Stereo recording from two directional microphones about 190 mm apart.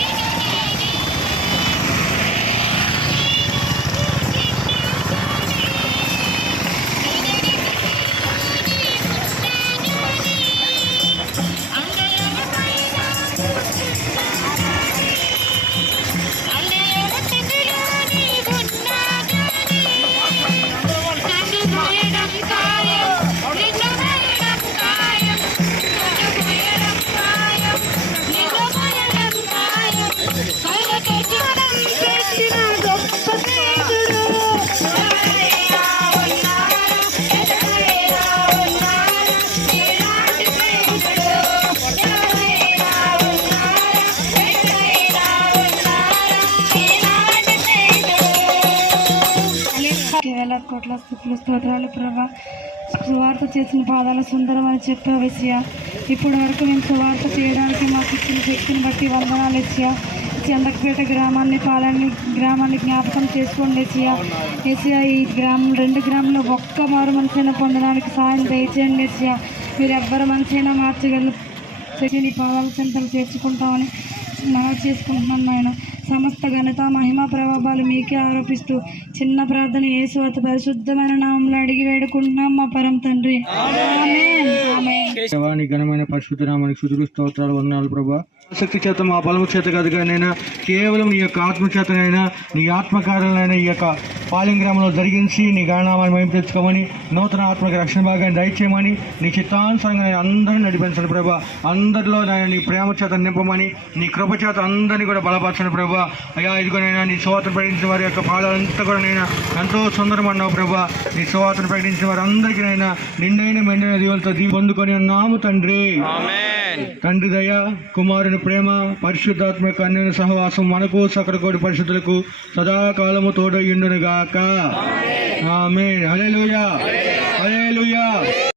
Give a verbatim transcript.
వేల కోట్ల స్తుతులు స్తోత్రాలు ప్రభా. సువార్త చేసిన పాదాల సుందరమని చెప్పావు ఎస్సయ్యా. ఇప్పటి వరకు మేము సువార్త చేయడానికి మాకు ఇచ్చిన శక్తిని బట్టి వందనాలు ఎస్సయ్యా. చందకపేట గ్రామాన్ని పాలని గ్రామాన్ని జ్ఞాపకం చేసుకోండి ఎస్సయ్యా. ఎస్సయ్యా ఈ గ్రామం రెండు గ్రామంలో ఒక్క మారు మనసైనా పొందడానికి సాయం దయచేయండి ఎస్సయ్యా. మీరు ఎవ్వరు మనసైనా మార్చగలరు. నీ పాదాల చెంతలు చేర్చుకుంటామని మనం చేసుకుంటున్నాను నాయన. సమస్త ఘనత మహిమ ప్రభావాలు మీకే ఆరోపిస్తూ చిన్న ప్రార్థన యేసు అతి పరిశుద్ధమైన నామంలో అడిగి వేడుకుంటున్నాం మా పరమ తండ్రి. ఆమేన్. ఘనమైన పరిశుద్ధ నామానికి స్తుతులు స్తోత్రాలు వందనాలు ప్రభా. శక్తి చేత మా బలము చేత కదగానైనా కేవలం నీ యొక్క ఆత్మ చేతనైనా నీ ఆత్మకార్యాలైనా ఈ యొక్క పాలెం గ్రామంలో జరిగించి నీ గణనామాన్ని మేము తెచ్చుకోమని నూతన ఆత్మకి రక్షణ భాగాన్ని దయచేయమని నీ చిత్తానుసారంగా నేను అందరినీ నడిపించండి ప్రభా. అందరిలో నేను నీ ప్రేమ చేత నింపమని నీ కృప చేత అందరినీ కూడా బలపరచండి ప్రభా. అయ్యా ఇదిగోనైనా నీ సువార్తను ప్రకటించిన వారి యొక్క పాదాలంతా కూడా నేను ఎంతో సుందరమన్నావు ప్రభా. నీ సువార్తను ప్రకటించిన వారి అందరికీ నైనా నిండైన మెండైన దీవులతో దీ పొందుకొని ఉన్నాము తండ్రి. తండ్రి దయ కుమారుని ప్రేమ పరిశుద్ధాత్మక అన్యోన్య సహవాసం మనకు సకల కోటి పరిశుద్ధులకు సదాకాలము తోడయుండును గాక. ఆమేన్. హల్లెలూయా. హల్లెలూయా.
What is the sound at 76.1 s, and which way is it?
Speech, 55° right (ahead or behind).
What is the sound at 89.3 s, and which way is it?
Speech, 15° left (ahead or behind).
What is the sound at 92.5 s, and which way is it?
A man's voice, 20° right (ahead or behind).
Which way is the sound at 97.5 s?
40° right (ahead or behind).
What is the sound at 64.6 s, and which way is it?
Speech, 55° right (ahead or behind).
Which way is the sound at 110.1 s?
5° right (ahead or behind).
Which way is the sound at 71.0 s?
55° right (ahead or behind).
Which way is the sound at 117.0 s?
30° right (ahead or behind).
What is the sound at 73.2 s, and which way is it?
Speech, 50° right (ahead or behind).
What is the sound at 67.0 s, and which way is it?
Speech, 50° right (ahead or behind).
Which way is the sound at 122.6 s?
30° right (ahead or behind).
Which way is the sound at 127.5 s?
30° right (ahead or behind).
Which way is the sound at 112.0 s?
20° right (ahead or behind).